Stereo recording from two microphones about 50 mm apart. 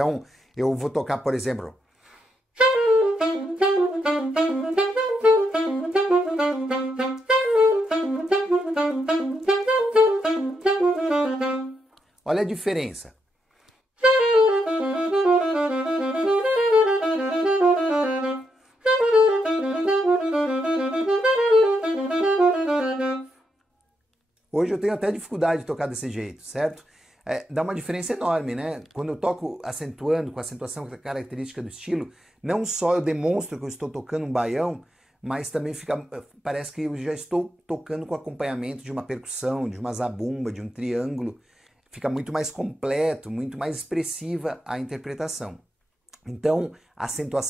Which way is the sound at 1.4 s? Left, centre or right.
Centre.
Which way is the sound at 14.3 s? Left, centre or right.
Centre.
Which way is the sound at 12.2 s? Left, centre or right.
Centre.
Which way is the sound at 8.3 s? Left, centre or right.
Right.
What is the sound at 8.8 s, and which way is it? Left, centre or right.
Saxophone, centre.